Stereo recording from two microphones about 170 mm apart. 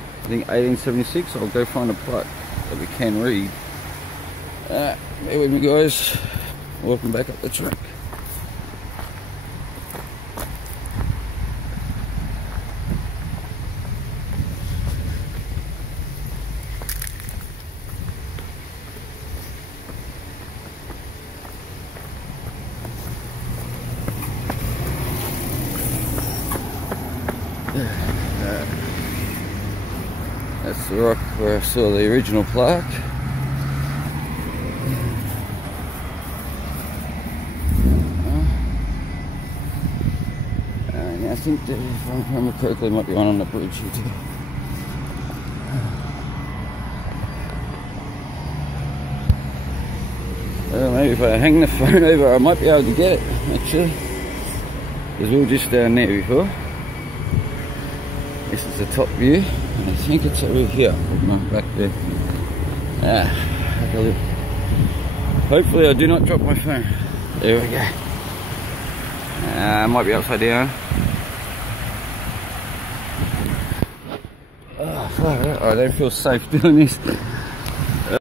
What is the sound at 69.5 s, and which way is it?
Speech, 5° right (ahead or behind).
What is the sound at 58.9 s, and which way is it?
Speech, 20° right (ahead or behind).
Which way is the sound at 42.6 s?
25° left (ahead or behind).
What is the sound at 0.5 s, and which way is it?
Speech, 10° right (ahead or behind).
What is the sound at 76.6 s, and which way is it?
Speech, 10° right (ahead or behind).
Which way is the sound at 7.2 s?
30° left (ahead or behind).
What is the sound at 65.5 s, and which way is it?
Speech, 40° right (ahead or behind).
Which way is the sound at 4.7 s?
35° left (ahead or behind).